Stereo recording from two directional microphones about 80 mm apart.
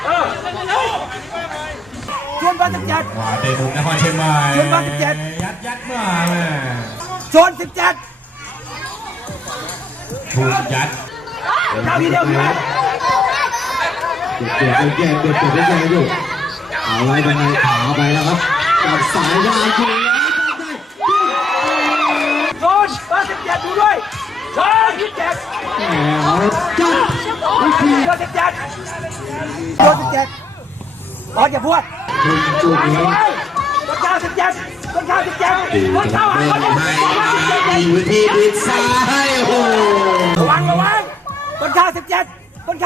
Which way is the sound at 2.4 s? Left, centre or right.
Right.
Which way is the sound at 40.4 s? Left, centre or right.
Right.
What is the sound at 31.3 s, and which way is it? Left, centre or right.
Speech, right.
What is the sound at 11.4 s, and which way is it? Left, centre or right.
Chatter, centre.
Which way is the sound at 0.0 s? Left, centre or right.
Centre.